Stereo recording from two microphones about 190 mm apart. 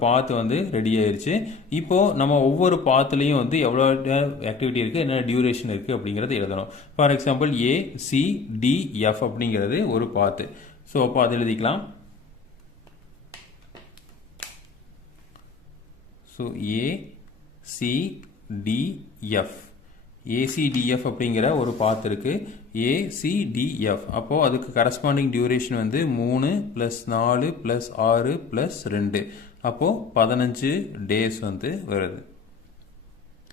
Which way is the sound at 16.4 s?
45° left (ahead or behind).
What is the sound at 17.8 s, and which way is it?
Speech, 45° left (ahead or behind).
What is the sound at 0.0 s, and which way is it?
A man's voice, 35° left (ahead or behind).